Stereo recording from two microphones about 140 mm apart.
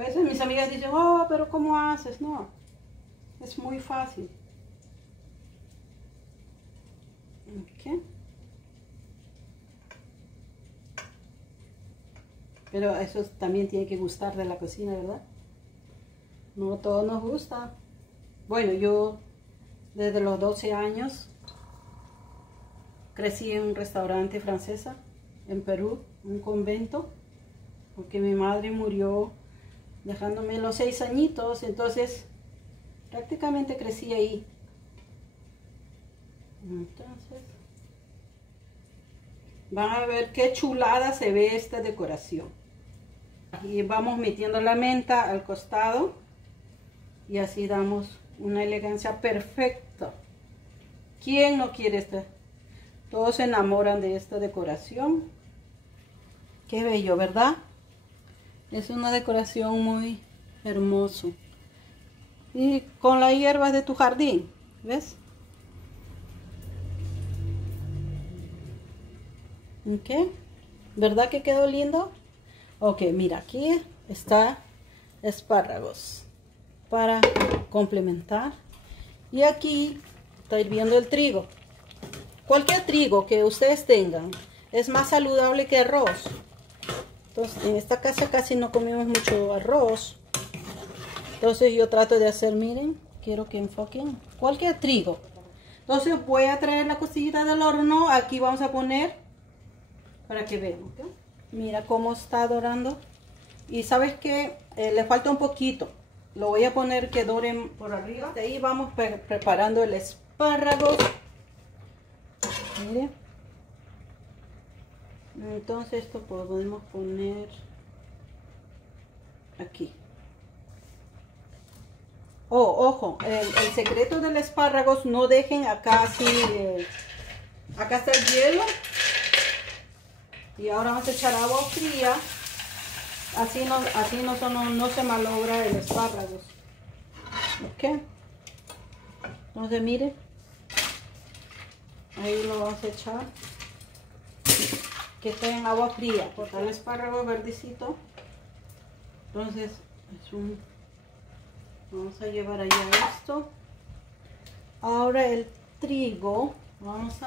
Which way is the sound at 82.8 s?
40° left (ahead or behind).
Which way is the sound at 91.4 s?
40° left (ahead or behind).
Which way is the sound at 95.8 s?
10° left (ahead or behind).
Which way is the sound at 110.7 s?
35° right (ahead or behind).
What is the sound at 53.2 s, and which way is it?
Speech, 10° left (ahead or behind).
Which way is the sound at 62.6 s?
5° left (ahead or behind).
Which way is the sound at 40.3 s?
10° left (ahead or behind).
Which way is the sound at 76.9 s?
45° left (ahead or behind).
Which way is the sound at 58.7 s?
35° left (ahead or behind).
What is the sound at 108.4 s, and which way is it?
Speech, 15° left (ahead or behind).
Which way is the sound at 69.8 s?
40° left (ahead or behind).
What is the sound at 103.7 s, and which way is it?
Speech, 15° left (ahead or behind).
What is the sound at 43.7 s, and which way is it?
A woman's voice, 10° left (ahead or behind).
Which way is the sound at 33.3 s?
15° left (ahead or behind).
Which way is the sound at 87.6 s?
35° left (ahead or behind).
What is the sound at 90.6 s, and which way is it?
Stir, 5° right (ahead or behind).